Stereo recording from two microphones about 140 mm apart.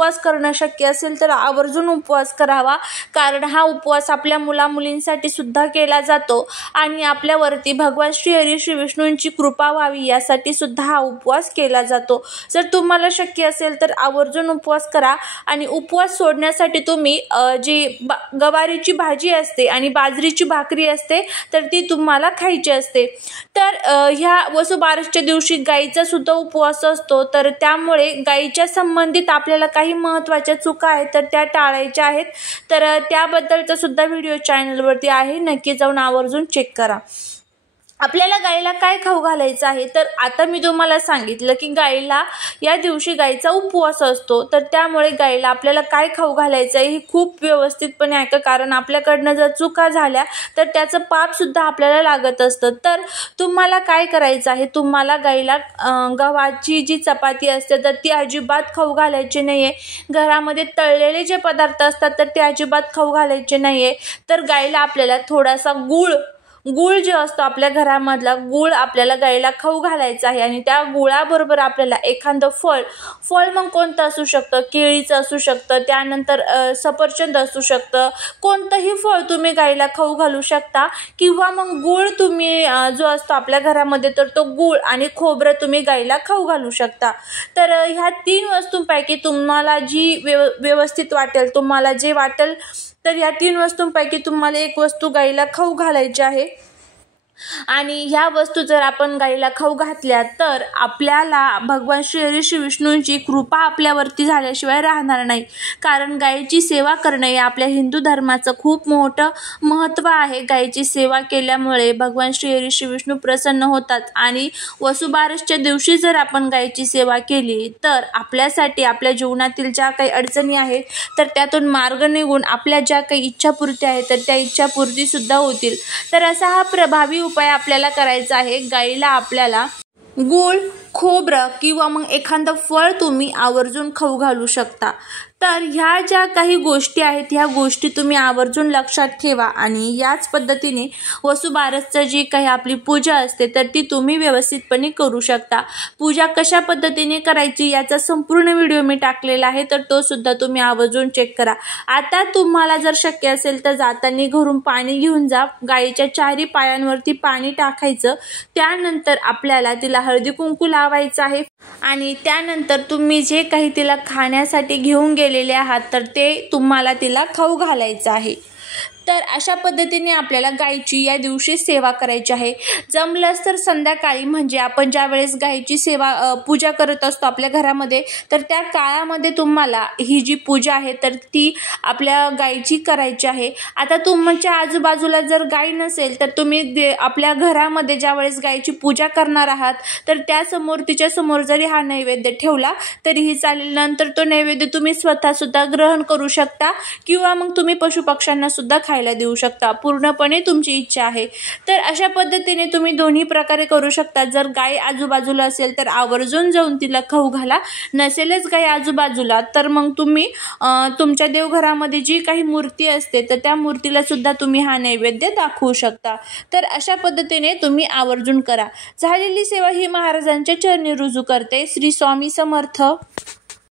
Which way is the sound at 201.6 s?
5° right (ahead or behind).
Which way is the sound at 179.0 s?
20° right (ahead or behind).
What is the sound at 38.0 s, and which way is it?
A woman's voice, 15° right (ahead or behind).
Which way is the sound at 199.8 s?
5° right (ahead or behind).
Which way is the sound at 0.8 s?
25° right (ahead or behind).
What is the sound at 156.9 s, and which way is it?
A woman's voice, 15° right (ahead or behind).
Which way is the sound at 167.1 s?
25° right (ahead or behind).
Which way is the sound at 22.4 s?
10° right (ahead or behind).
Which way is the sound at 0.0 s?
10° right (ahead or behind).